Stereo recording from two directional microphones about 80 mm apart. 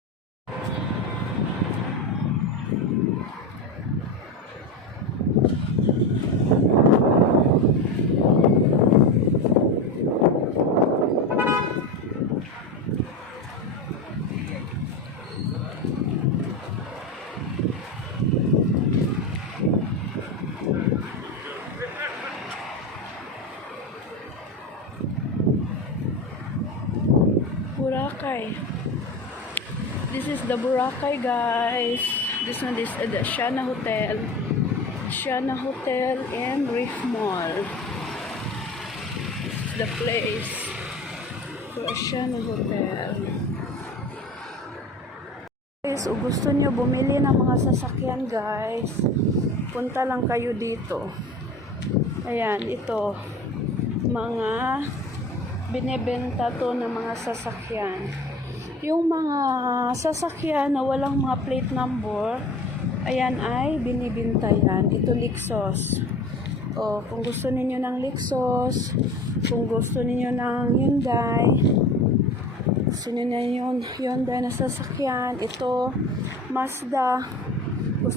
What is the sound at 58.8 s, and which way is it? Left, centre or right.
A woman's voice, right.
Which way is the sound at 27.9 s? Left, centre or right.
Left.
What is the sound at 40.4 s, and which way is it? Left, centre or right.
Speech, right.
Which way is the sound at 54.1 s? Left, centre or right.
Centre.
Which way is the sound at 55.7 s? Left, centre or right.
Centre.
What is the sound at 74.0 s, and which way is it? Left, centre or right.
A woman's voice, right.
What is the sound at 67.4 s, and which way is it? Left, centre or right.
A woman's voice, right.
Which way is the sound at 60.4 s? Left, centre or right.
Right.